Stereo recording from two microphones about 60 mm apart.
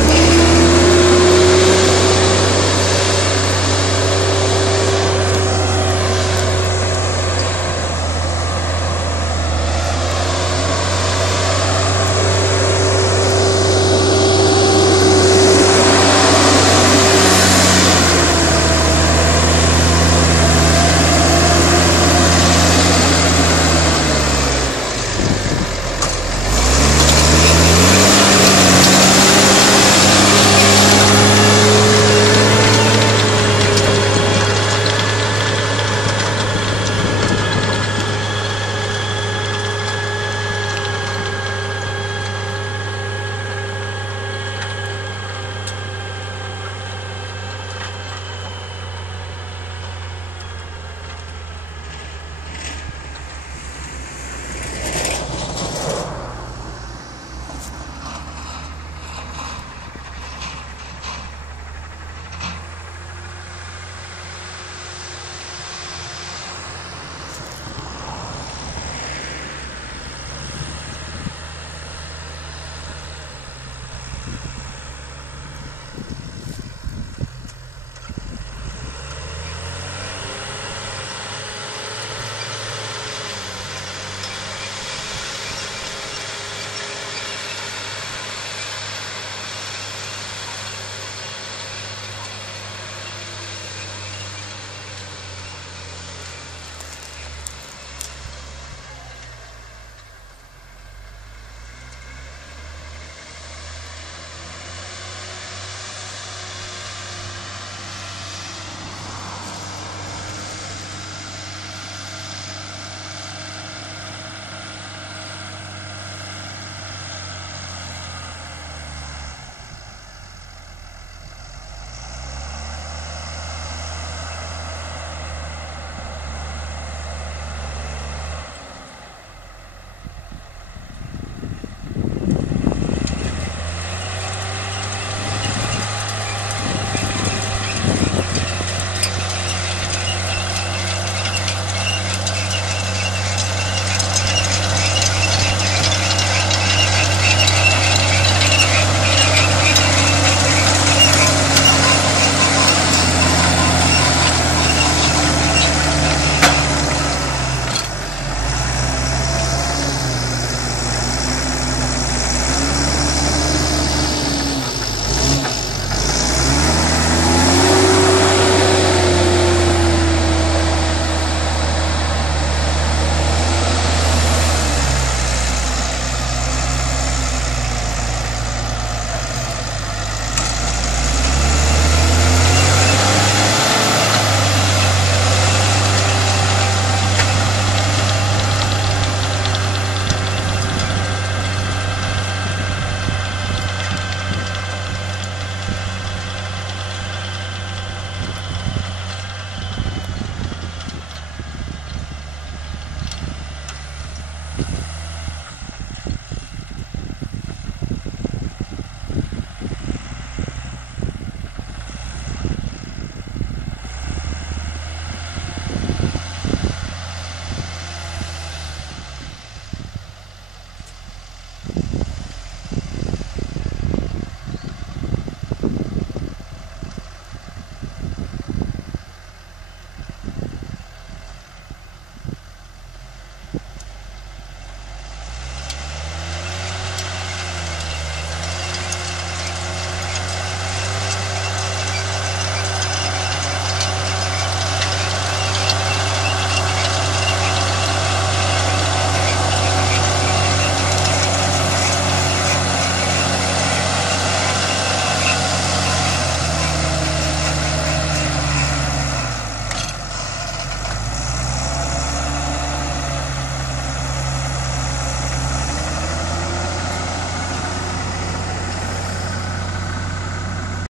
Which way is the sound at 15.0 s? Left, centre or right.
Left.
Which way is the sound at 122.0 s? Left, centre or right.
Right.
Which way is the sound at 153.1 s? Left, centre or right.
Left.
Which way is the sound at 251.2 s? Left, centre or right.
Left.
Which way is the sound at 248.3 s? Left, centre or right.
Centre.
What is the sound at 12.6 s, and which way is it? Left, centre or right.
Vehicle, left.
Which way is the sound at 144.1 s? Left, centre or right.
Centre.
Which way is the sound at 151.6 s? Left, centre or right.
Left.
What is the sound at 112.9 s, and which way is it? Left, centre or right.
Vehicle, centre.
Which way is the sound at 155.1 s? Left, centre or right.
Left.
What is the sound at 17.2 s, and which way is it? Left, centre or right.
Vehicle, centre.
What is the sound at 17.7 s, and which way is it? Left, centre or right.
Vehicle, centre.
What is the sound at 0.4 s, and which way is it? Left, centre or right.
Vehicle, left.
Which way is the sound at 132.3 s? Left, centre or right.
Right.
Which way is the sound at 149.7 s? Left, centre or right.
Left.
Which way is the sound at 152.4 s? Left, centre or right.
Left.